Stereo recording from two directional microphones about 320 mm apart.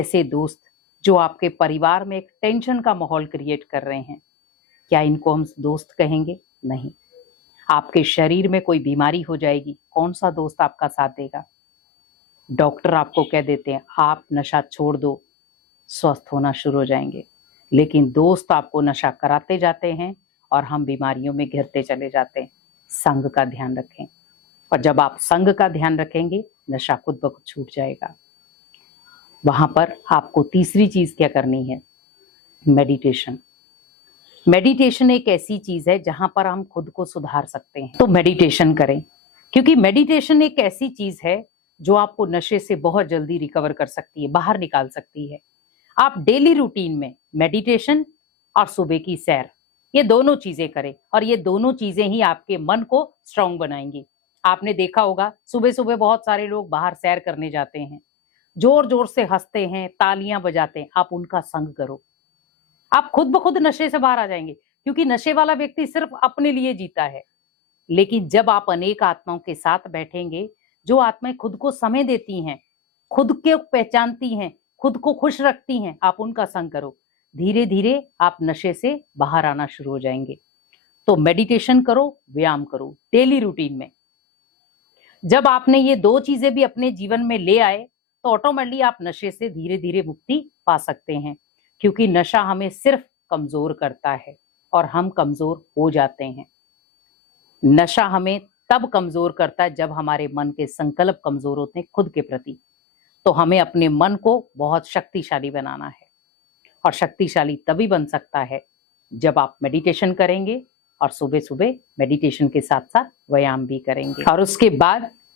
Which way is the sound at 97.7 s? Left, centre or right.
Centre.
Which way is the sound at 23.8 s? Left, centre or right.
Left.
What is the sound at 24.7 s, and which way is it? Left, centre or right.
A woman's voice, centre.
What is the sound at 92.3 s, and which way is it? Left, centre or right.
Speech, centre.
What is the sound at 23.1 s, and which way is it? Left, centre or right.
A woman's voice, centre.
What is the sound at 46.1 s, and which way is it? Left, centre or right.
A woman's voice, centre.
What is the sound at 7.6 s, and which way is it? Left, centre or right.
Speech, centre.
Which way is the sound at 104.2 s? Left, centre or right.
Centre.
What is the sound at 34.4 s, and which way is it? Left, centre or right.
A woman's voice, centre.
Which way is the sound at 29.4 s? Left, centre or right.
Centre.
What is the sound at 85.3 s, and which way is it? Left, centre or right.
A woman's voice, centre.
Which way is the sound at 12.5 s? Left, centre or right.
Centre.